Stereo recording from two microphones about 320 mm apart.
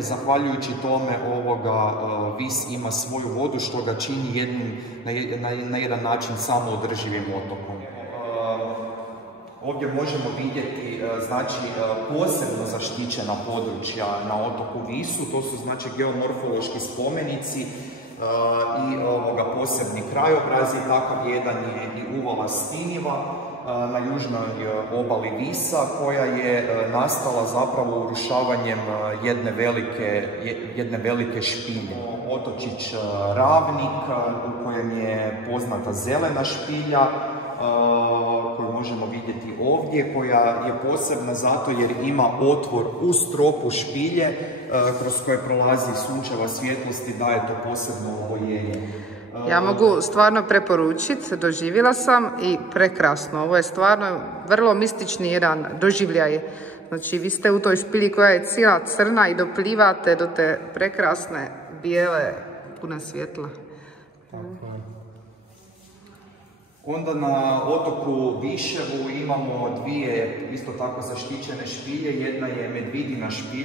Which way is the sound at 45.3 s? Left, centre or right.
Left.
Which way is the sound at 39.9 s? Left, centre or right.
Left.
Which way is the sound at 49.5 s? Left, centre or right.
Centre.